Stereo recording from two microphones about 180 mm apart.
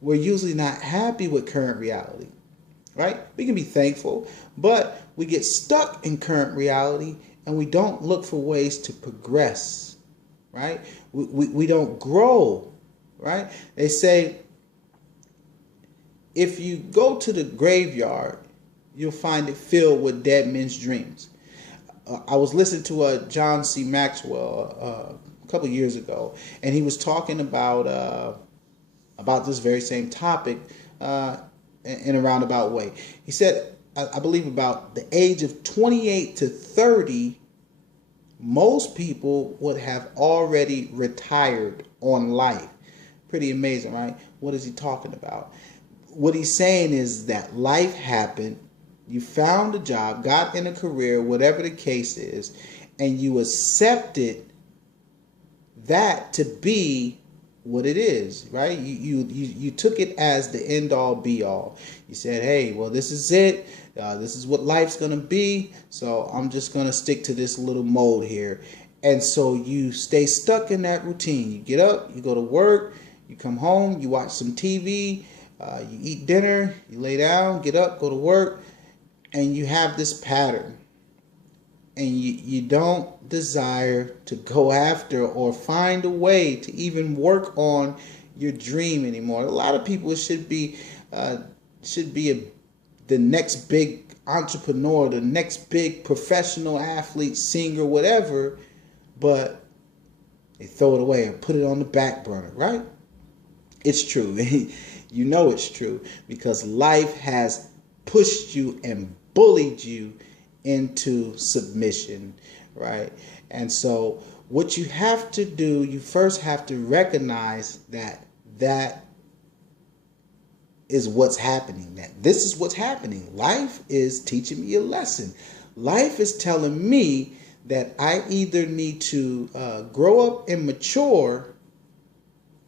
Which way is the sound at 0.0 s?
55° right (ahead or behind).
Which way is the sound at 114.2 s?
55° right (ahead or behind).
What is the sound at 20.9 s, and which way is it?
Speech, 40° right (ahead or behind).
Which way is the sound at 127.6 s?
45° right (ahead or behind).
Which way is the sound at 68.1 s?
60° right (ahead or behind).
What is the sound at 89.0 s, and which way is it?
Speech, 50° right (ahead or behind).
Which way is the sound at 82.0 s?
60° right (ahead or behind).